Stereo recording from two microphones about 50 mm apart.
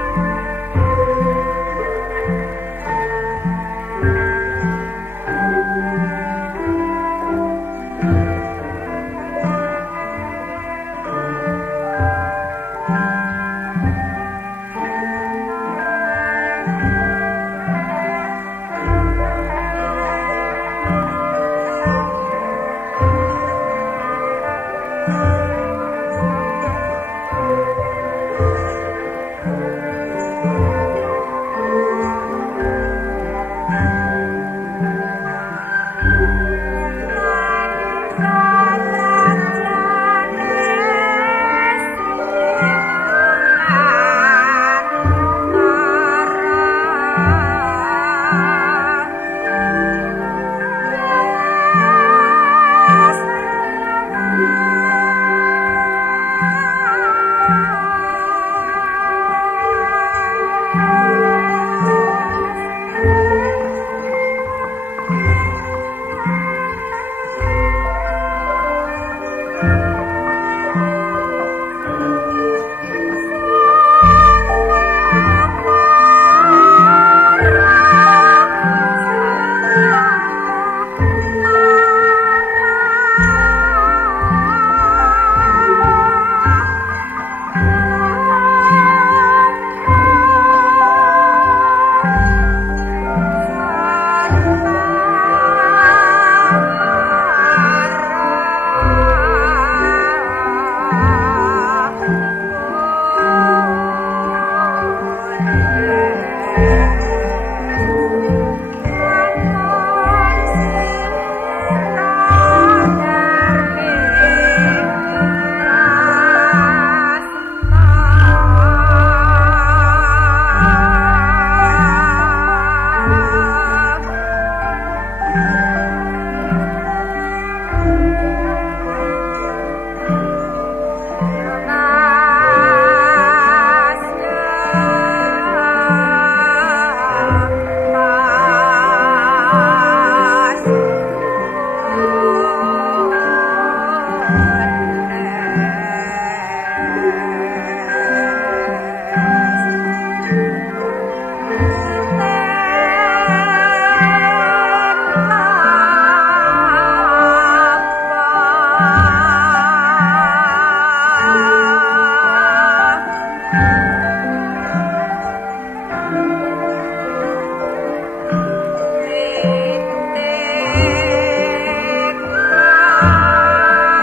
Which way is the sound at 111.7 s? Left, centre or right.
Right.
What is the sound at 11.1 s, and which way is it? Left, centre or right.
Music, right.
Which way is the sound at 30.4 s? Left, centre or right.
Right.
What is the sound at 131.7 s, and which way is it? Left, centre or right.
Music, right.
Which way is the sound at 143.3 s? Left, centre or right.
Right.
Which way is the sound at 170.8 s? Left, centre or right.
Right.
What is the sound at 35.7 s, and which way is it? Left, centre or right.
Music, right.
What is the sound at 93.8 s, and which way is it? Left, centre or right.
Music, right.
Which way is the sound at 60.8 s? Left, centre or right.
Right.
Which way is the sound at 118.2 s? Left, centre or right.
Right.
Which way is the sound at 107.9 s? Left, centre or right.
Right.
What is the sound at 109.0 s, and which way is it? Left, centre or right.
Music, right.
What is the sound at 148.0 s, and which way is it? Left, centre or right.
Music, right.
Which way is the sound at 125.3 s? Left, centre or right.
Right.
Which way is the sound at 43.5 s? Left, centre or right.
Right.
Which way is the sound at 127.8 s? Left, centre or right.
Right.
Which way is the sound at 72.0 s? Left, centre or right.
Right.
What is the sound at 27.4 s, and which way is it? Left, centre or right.
Music, right.